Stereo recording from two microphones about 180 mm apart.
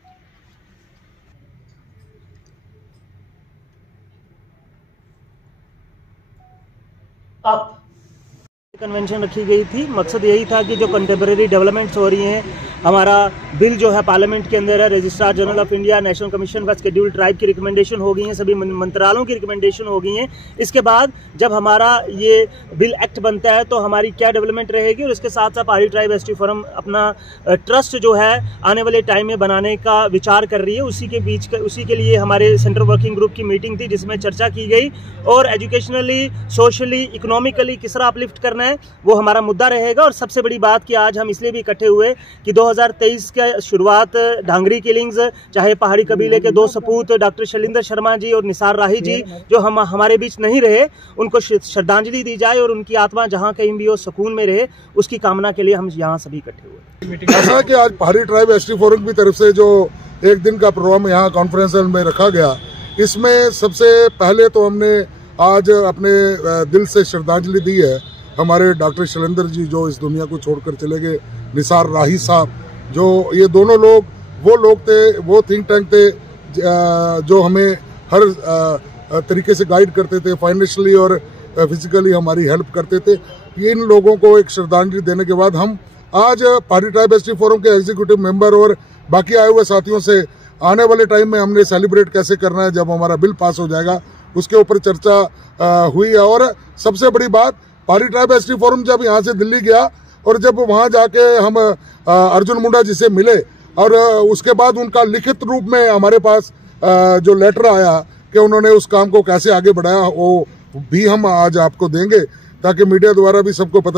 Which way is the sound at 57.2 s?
30° right (ahead or behind).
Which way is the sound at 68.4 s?
30° right (ahead or behind).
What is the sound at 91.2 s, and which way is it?
Speech, 30° right (ahead or behind).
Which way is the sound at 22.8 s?
30° right (ahead or behind).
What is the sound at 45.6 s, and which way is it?
Speech, 25° right (ahead or behind).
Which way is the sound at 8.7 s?
25° right (ahead or behind).